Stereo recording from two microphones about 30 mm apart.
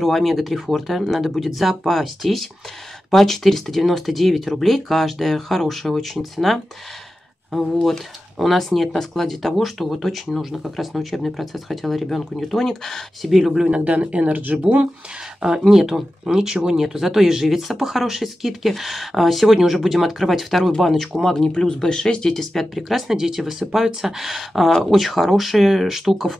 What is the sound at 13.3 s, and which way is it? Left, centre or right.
Speech, centre.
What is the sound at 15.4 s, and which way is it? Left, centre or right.
Speech, centre.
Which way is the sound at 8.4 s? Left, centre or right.
Centre.